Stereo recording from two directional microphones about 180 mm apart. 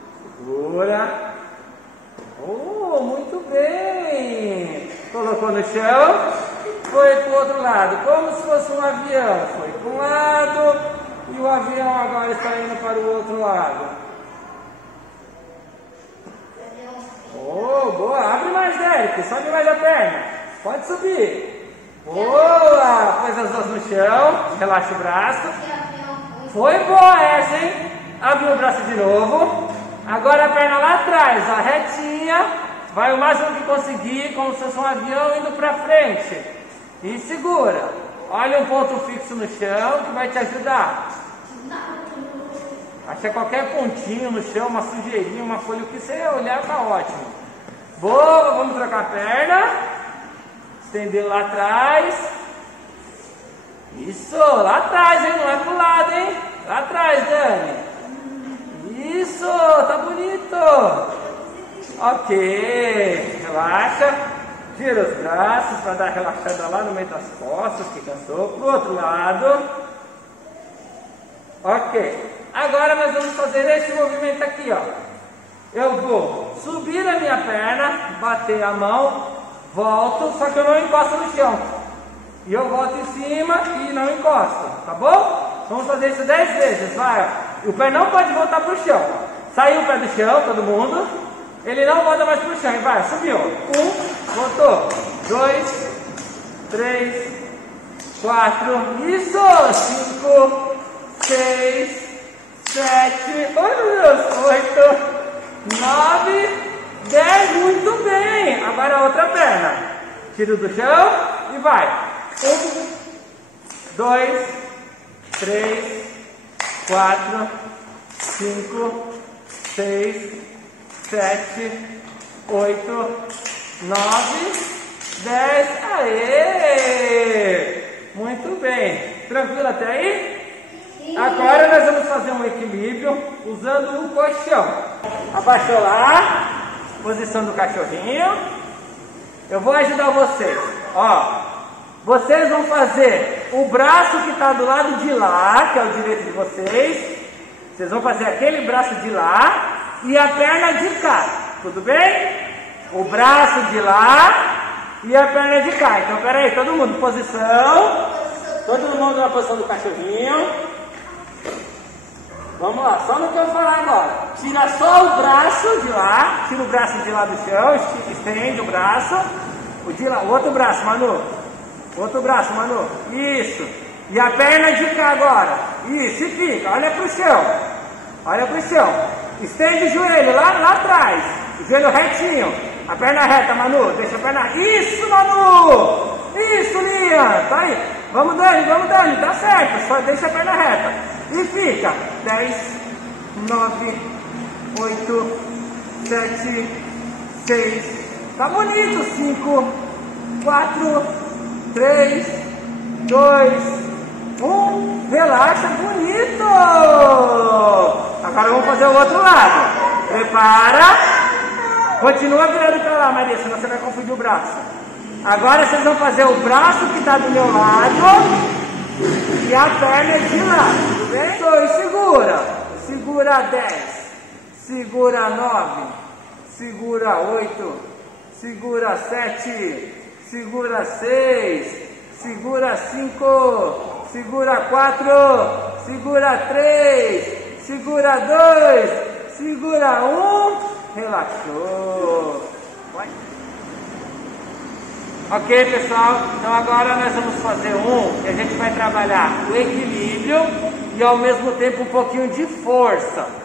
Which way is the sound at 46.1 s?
5° left (ahead or behind).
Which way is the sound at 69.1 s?
Centre (ahead or behind).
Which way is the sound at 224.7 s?
15° left (ahead or behind).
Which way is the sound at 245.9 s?
15° left (ahead or behind).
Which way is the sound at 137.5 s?
5° left (ahead or behind).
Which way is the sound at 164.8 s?
20° left (ahead or behind).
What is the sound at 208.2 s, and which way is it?
A man's voice, 15° left (ahead or behind).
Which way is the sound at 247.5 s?
15° left (ahead or behind).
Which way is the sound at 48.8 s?
Centre (ahead or behind).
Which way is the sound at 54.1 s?
Centre (ahead or behind).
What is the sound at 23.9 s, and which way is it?
A man's voice, centre (ahead or behind).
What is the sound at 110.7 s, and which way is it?
A man's voice, centre (ahead or behind).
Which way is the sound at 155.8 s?
15° left (ahead or behind).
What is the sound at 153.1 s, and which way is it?
Speech, 10° left (ahead or behind).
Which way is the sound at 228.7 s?
15° left (ahead or behind).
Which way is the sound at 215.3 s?
15° left (ahead or behind).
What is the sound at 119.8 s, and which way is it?
Speech, 5° left (ahead or behind).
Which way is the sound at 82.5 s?
5° left (ahead or behind).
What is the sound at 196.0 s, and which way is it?
A man's voice, 15° left (ahead or behind).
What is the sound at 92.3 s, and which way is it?
A man's voice, centre (ahead or behind).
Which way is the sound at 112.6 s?
Centre (ahead or behind).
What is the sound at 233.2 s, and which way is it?
A man's voice, 15° left (ahead or behind).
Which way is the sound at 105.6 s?
Centre (ahead or behind).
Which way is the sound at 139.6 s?
5° left (ahead or behind).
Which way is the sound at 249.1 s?
5° left (ahead or behind).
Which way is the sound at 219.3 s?
15° left (ahead or behind).